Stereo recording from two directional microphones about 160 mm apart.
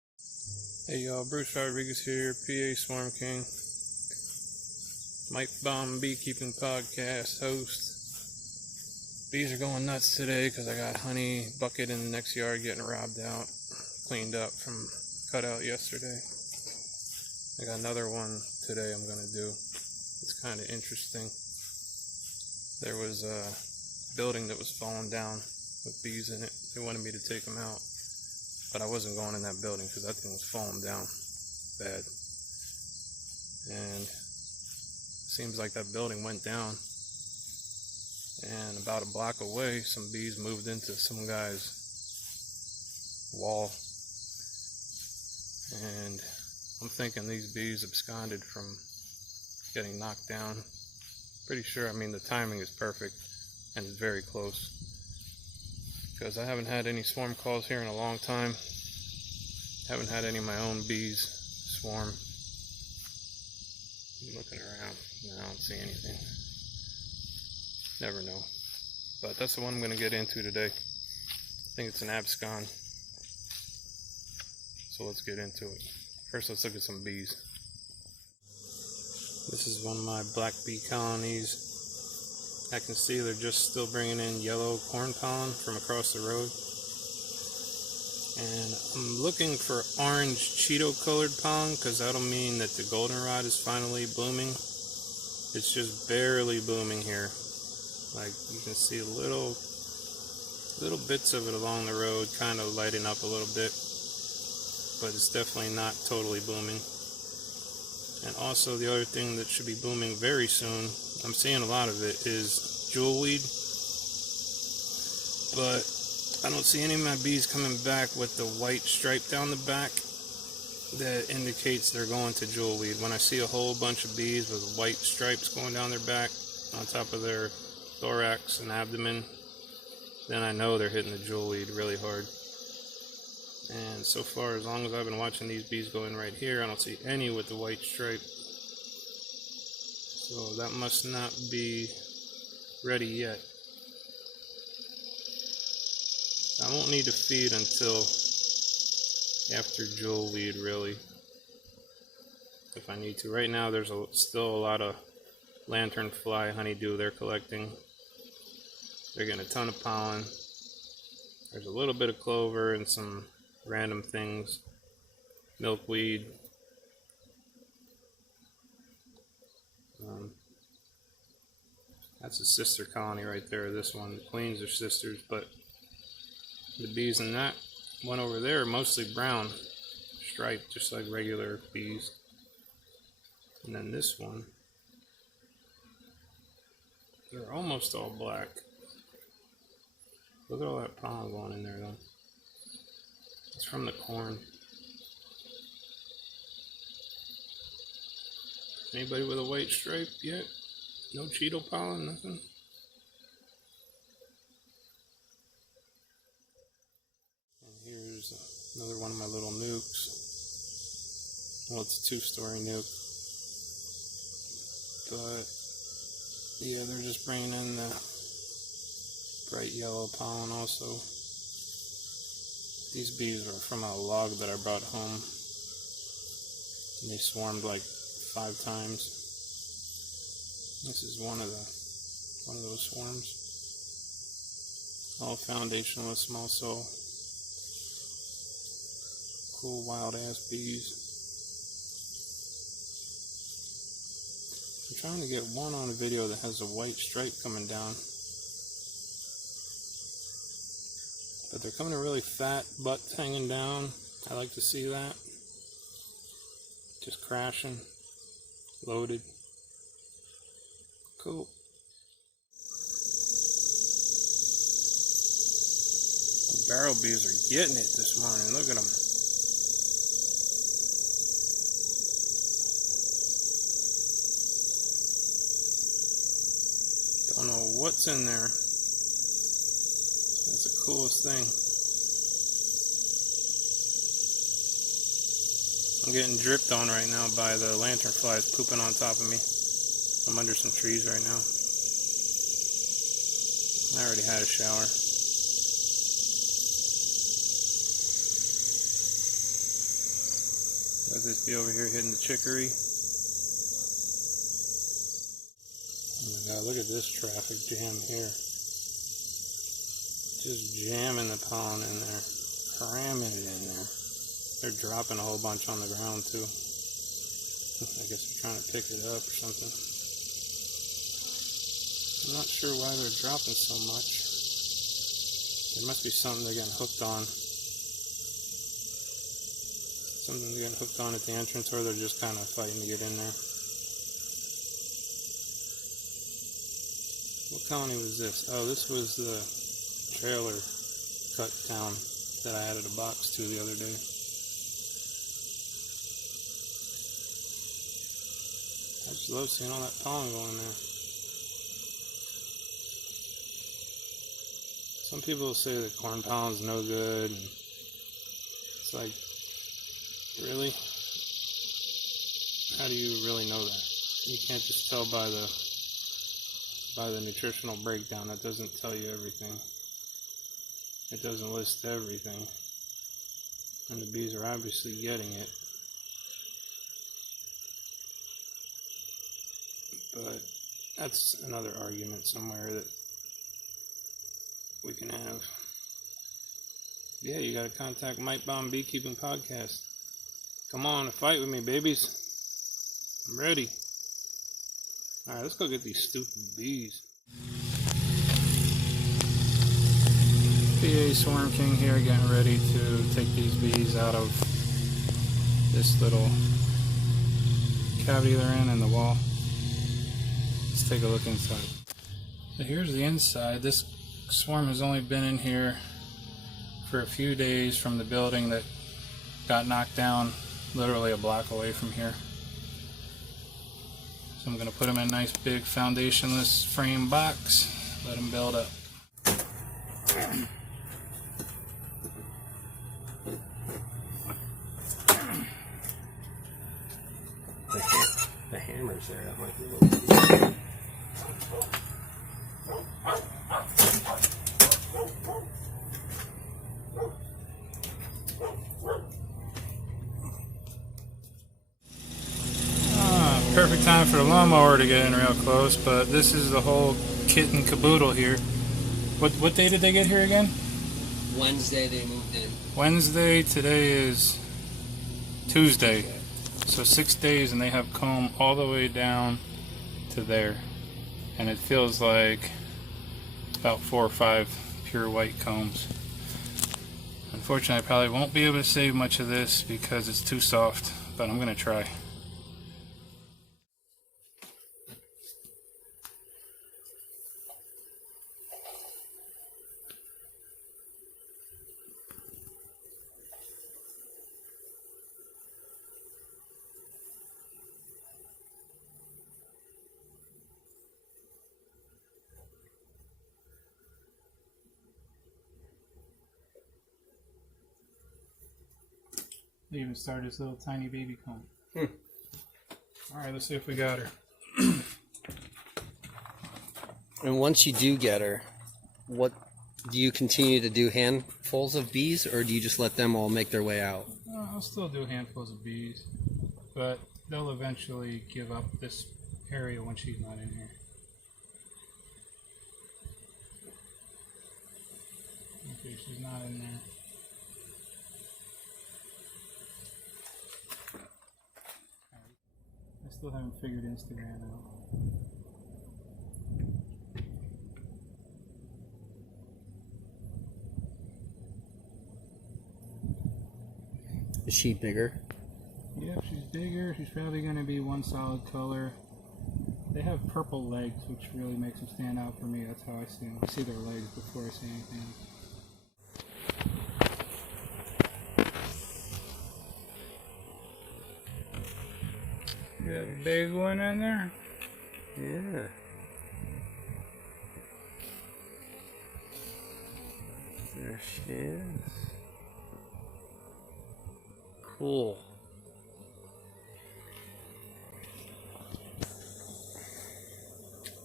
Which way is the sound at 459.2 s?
20° right (ahead or behind).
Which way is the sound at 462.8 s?
10° right (ahead or behind).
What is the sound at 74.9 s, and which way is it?
Speech, centre (ahead or behind).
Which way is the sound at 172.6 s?
10° right (ahead or behind).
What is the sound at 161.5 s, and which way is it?
Speech, 5° right (ahead or behind).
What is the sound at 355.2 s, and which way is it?
Speech, 35° right (ahead or behind).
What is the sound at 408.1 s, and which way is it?
Speech, centre (ahead or behind).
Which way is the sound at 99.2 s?
5° right (ahead or behind).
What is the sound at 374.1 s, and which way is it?
Speech, 30° right (ahead or behind).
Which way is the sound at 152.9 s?
5° right (ahead or behind).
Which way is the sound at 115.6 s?
5° right (ahead or behind).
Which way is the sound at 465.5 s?
10° right (ahead or behind).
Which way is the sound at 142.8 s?
5° right (ahead or behind).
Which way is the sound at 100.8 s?
10° right (ahead or behind).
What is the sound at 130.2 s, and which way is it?
Speech, 5° right (ahead or behind).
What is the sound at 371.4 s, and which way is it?
Speech, 30° right (ahead or behind).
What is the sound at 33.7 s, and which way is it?
Cricket, centre (ahead or behind).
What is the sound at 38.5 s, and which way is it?
Cricket, 5° right (ahead or behind).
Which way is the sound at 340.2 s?
25° right (ahead or behind).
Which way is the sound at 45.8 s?
5° right (ahead or behind).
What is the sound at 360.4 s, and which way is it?
Speech, 30° right (ahead or behind).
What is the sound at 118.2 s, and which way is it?
Speech, 15° right (ahead or behind).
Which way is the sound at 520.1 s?
5° right (ahead or behind).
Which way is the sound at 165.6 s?
5° right (ahead or behind).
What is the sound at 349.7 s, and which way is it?
Speech, 30° right (ahead or behind).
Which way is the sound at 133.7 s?
10° right (ahead or behind).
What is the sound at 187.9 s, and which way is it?
Speech, 15° right (ahead or behind).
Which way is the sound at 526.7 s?
15° right (ahead or behind).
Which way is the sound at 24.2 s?
Centre (ahead or behind).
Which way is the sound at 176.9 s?
10° right (ahead or behind).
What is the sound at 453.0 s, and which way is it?
Speech, 5° right (ahead or behind).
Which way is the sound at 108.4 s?
5° right (ahead or behind).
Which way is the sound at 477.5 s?
10° right (ahead or behind).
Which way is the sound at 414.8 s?
10° right (ahead or behind).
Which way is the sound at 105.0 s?
10° right (ahead or behind).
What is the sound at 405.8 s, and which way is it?
Speech, centre (ahead or behind).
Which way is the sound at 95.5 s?
5° right (ahead or behind).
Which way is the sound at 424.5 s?
5° right (ahead or behind).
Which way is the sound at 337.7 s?
30° right (ahead or behind).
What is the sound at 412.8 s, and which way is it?
Speech, 10° right (ahead or behind).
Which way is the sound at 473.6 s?
10° right (ahead or behind).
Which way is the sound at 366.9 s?
30° right (ahead or behind).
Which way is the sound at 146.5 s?
5° right (ahead or behind).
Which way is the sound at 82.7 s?
5° right (ahead or behind).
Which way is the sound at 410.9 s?
5° right (ahead or behind).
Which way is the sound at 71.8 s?
Centre (ahead or behind).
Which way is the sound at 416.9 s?
15° right (ahead or behind).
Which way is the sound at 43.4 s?
5° right (ahead or behind).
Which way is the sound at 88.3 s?
5° right (ahead or behind).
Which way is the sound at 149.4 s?
10° right (ahead or behind).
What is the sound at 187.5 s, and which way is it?
Speech, 5° right (ahead or behind).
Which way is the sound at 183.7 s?
10° right (ahead or behind).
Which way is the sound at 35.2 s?
5° right (ahead or behind).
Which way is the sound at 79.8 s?
5° right (ahead or behind).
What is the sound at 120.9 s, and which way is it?
Speech, 10° right (ahead or behind).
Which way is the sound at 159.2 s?
5° right (ahead or behind).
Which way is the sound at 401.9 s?
Centre (ahead or behind).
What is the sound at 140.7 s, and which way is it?
Speech, 5° right (ahead or behind).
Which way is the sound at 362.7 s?
30° right (ahead or behind).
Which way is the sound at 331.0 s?
25° right (ahead or behind).